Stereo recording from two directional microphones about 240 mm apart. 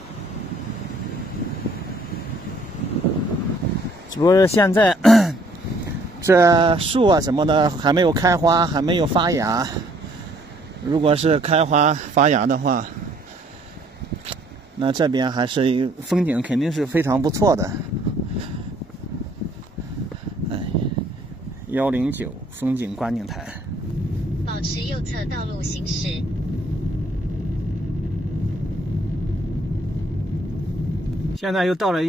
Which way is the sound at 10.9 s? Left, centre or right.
Right.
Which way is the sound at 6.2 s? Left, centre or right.
Centre.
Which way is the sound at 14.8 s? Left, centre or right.
Centre.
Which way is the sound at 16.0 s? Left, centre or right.
Centre.